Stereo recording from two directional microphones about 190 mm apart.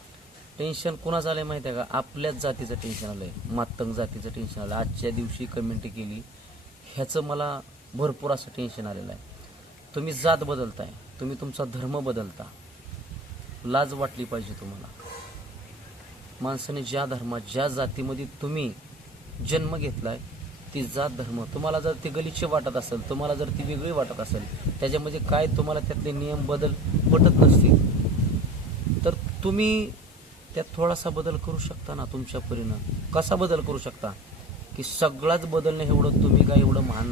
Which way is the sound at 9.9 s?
25° right (ahead or behind).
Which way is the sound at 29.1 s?
30° right (ahead or behind).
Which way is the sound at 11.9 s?
5° right (ahead or behind).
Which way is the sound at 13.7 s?
25° right (ahead or behind).